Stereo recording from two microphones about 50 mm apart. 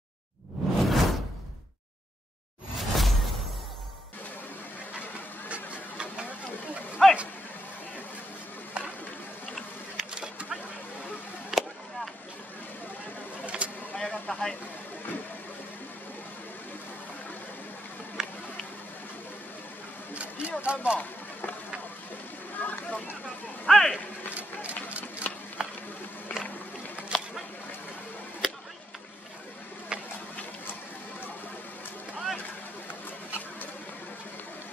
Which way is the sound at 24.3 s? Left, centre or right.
Right.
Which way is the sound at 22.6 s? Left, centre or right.
Left.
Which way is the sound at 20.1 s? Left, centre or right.
Right.